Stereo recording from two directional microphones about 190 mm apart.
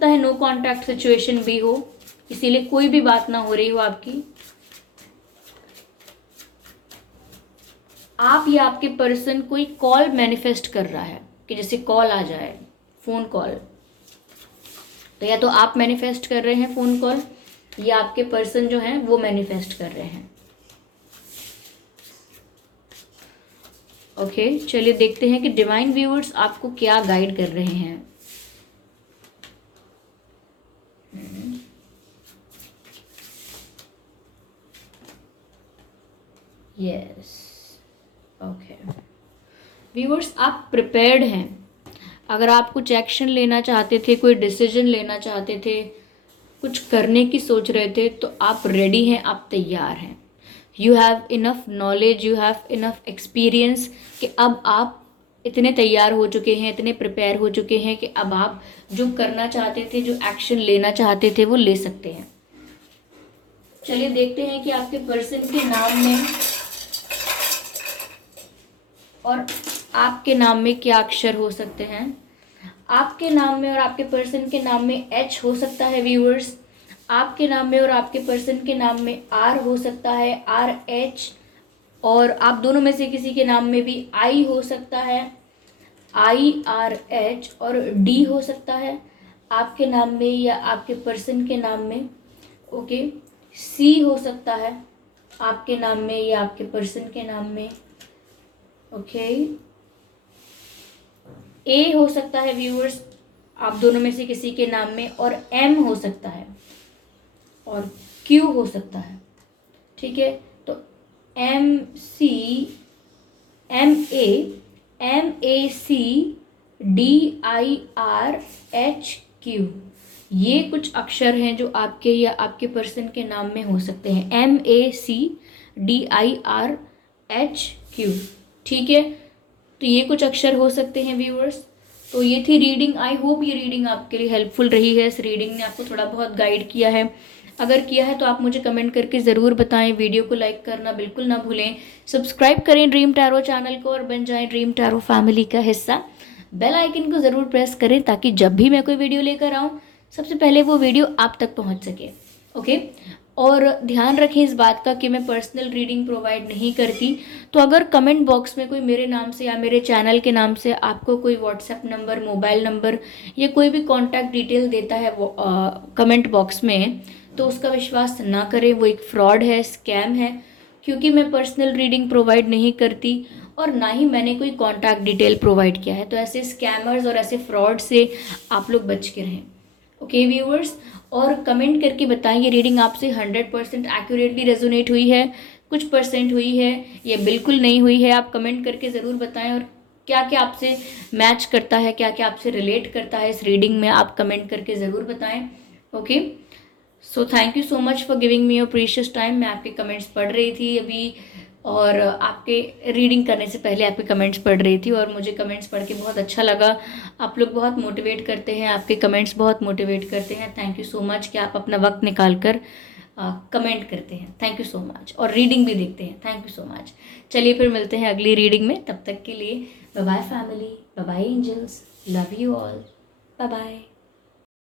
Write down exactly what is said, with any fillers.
है no contact situation भी हो, इसीलिए कोई भी बात ना हो रही हो आपकी। आप या आपके पर्सन कोई कॉल मैनिफेस्ट कर रहा है कि जैसे कॉल आ जाए, फ़ोन कॉल, तो या तो आप मैनिफेस्ट कर रहे हैं फ़ोन कॉल या आपके पर्सन जो हैं वो मैनिफेस्ट कर रहे हैं। ओके okay, चलिए देखते हैं कि डिवाइन व्यूअर्स आपको क्या गाइड कर रहे हैं। यस, ओके व्यूअर्स, आप प्रिपेयर्ड हैं। अगर आप कुछ एक्शन लेना चाहते थे, कोई डिसीजन लेना चाहते थे, कुछ करने की सोच रहे थे, तो आप रेडी हैं, आप तैयार हैं। You have enough knowledge, you have enough experience कि अब आप इतने तैयार हो चुके हैं, इतने प्रिपेयर हो चुके हैं कि अब आप जो करना चाहते थे, जो एक्शन लेना चाहते थे, वो ले सकते हैं। चलिए देखते हैं कि आपके पर्सन के नाम में और आपके नाम में क्या अक्षर हो सकते हैं। आपके नाम में और आपके पर्सन के नाम में एच हो सकता है व्यूअर्स। आपके नाम में और आपके पर्सन के नाम में आर हो सकता है, आर एच, और आप दोनों में से किसी के नाम में भी आई हो सकता है, आई आर एच, और डी हो सकता है आपके नाम में या आपके पर्सन के नाम में। ओके, सी हो सकता है आपके नाम में या आपके पर्सन के नाम में। ओके, ए हो सकता है व्यूअर्स आप दोनों में से किसी के नाम में, और एम हो सकता है, और क्यू हो सकता है। ठीक है, तो M C M A M A C D I R H Q, ये कुछ अक्षर हैं जो आपके या आपके पर्सन के नाम में हो सकते हैं। M A C D I R H Q, ठीक है, तो ये कुछ अक्षर हो सकते हैं व्यूअर्स। तो ये थी रीडिंग। आई होप ये रीडिंग आपके लिए हेल्पफुल रही है। इस रीडिंग ने आपको थोड़ा बहुत गाइड किया है। अगर किया है तो आप मुझे कमेंट करके ज़रूर बताएं। वीडियो को लाइक करना बिल्कुल ना भूलें। सब्सक्राइब करें ड्रीम टैरो चैनल को और बन जाएं ड्रीम टैरो फैमिली का हिस्सा। बेल आइकन को ज़रूर प्रेस करें ताकि जब भी मैं कोई वीडियो लेकर आऊँ सबसे पहले वो वीडियो आप तक पहुँच सके। ओके, और ध्यान रखें इस बात का कि मैं पर्सनल रीडिंग प्रोवाइड नहीं करती। तो अगर कमेंट बॉक्स में कोई मेरे नाम से या मेरे चैनल के नाम से आपको कोई व्हाट्सएप नंबर, मोबाइल नंबर या कोई भी कॉन्टैक्ट डिटेल देता है वो आ, कमेंट बॉक्स में, तो उसका विश्वास ना करें। वो एक फ्रॉड है, स्कैम है, क्योंकि मैं पर्सनल रीडिंग प्रोवाइड नहीं करती और ना ही मैंने कोई कॉन्टैक्ट डिटेल प्रोवाइड किया है। तो ऐसे स्कैमर्स और ऐसे फ्रॉड से आप लोग बच के रहें। ओके व्यूअर्स, और कमेंट करके बताएं ये रीडिंग आपसे हंड्रेड परसेंट एक्यूरेटली रेजोनेट हुई है, कुछ परसेंट हुई है या बिल्कुल नहीं हुई है। आप कमेंट करके ज़रूर बताएं, और क्या क्या आपसे मैच करता है, क्या क्या आपसे रिलेट करता है इस रीडिंग में, आप कमेंट करके ज़रूर बताएं। Okay, so thank you so much for giving me your precious time. मैं आपके कमेंट्स पढ़ रही थी अभी, और आपके रीडिंग करने से पहले आपके कमेंट्स पढ़ रही थी, और मुझे कमेंट्स पढ़ के बहुत अच्छा लगा। आप लोग बहुत मोटिवेट करते हैं, आपके कमेंट्स बहुत मोटिवेट करते हैं। थैंक यू सो मच कि आप अपना वक्त निकाल कर कमेंट करते हैं। थैंक यू सो मच, और रीडिंग भी देखते हैं। Thank you so much. चलिए फिर मिलते हैं अगली रीडिंग में। तब तक के लिए bye bye family, bye bye angels, love you all, bye bye.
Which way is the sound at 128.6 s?
45° left (ahead or behind).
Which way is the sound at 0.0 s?
55° left (ahead or behind).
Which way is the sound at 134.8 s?
50° left (ahead or behind).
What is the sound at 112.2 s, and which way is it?
A woman's voice, 45° left (ahead or behind).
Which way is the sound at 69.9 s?
50° left (ahead or behind).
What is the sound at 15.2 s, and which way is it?
A woman's voice, 55° left (ahead or behind).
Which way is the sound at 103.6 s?
50° left (ahead or behind).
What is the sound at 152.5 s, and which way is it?
A woman's voice, 50° left (ahead or behind).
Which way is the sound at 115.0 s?
50° left (ahead or behind).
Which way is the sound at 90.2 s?
45° left (ahead or behind).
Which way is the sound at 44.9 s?
25° left (ahead or behind).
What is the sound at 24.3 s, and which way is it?
Speech, 50° left (ahead or behind).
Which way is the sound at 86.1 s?
50° left (ahead or behind).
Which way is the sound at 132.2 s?
25° left (ahead or behind).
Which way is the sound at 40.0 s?
30° left (ahead or behind).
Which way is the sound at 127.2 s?
55° left (ahead or behind).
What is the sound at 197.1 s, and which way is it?
Speech, 45° left (ahead or behind).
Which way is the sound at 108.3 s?
50° left (ahead or behind).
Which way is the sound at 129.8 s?
35° left (ahead or behind).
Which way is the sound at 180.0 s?
45° left (ahead or behind).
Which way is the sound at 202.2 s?
45° left (ahead or behind).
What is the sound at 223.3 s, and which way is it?
A woman's voice, 35° left (ahead or behind).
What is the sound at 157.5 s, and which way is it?
A woman's voice, 50° left (ahead or behind).